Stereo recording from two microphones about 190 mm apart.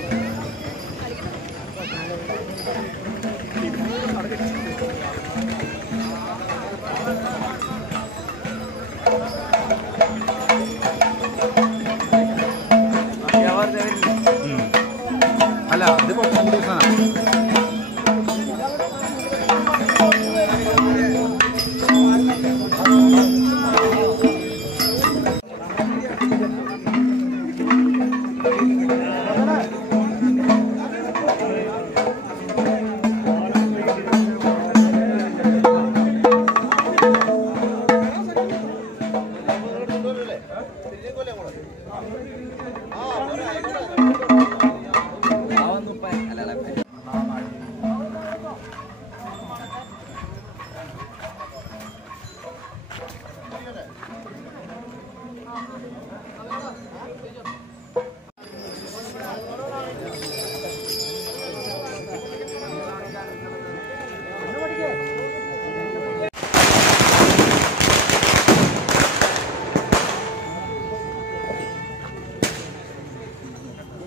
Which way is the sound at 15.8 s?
35° right (ahead or behind).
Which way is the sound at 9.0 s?
55° right (ahead or behind).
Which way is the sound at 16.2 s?
45° right (ahead or behind).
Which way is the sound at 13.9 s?
55° right (ahead or behind).